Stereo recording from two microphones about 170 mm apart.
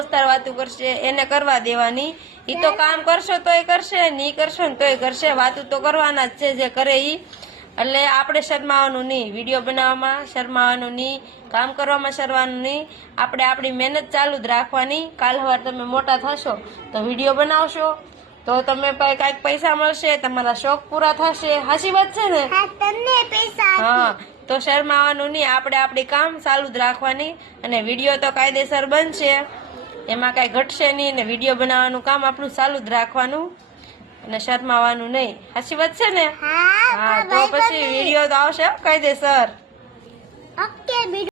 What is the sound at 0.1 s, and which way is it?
A woman's voice, 20° left (ahead or behind).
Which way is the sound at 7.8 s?
20° left (ahead or behind).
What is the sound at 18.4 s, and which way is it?
A woman's voice, 35° right (ahead or behind).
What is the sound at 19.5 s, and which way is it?
A woman's voice, 20° left (ahead or behind).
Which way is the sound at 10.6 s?
20° left (ahead or behind).